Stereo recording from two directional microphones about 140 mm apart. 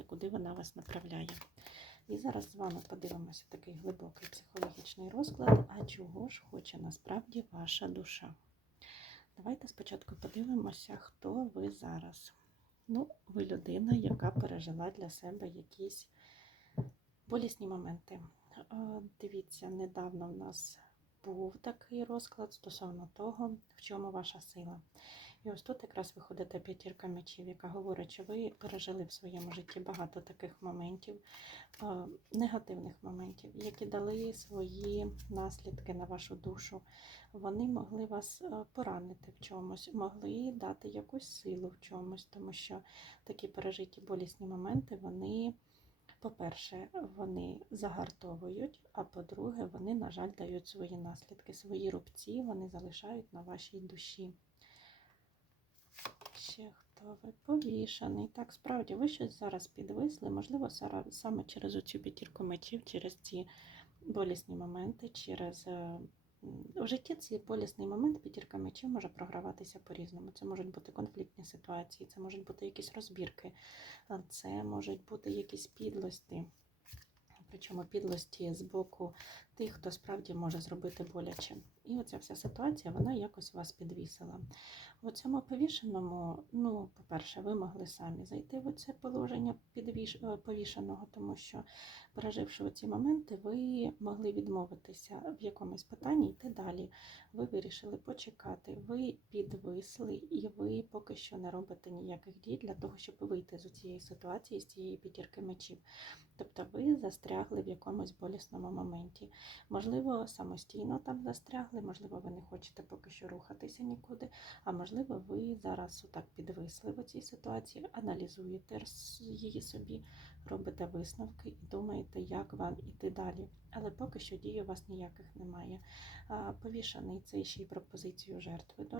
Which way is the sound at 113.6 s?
30° right (ahead or behind).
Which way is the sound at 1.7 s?
40° right (ahead or behind).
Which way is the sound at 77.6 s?
25° right (ahead or behind).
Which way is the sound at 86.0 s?
25° right (ahead or behind).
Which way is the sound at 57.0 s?
30° right (ahead or behind).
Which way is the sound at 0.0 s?
50° right (ahead or behind).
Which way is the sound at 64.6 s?
30° right (ahead or behind).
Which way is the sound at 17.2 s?
35° right (ahead or behind).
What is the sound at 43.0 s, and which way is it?
Speech, 35° right (ahead or behind).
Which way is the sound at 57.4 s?
35° right (ahead or behind).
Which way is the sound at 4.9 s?
35° right (ahead or behind).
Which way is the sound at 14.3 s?
40° right (ahead or behind).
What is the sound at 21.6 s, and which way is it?
Speech, 40° right (ahead or behind).